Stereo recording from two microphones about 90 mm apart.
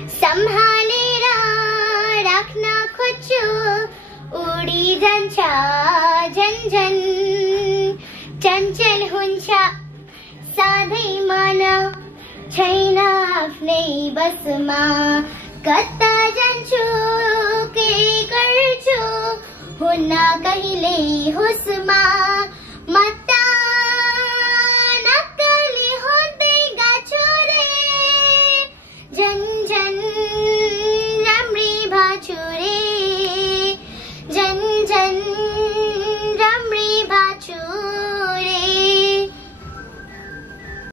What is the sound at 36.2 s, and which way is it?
Child singing, 20° left (ahead or behind).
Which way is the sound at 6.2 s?
20° left (ahead or behind).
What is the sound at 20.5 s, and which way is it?
Child singing, 20° right (ahead or behind).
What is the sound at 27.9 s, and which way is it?
Music, 20° right (ahead or behind).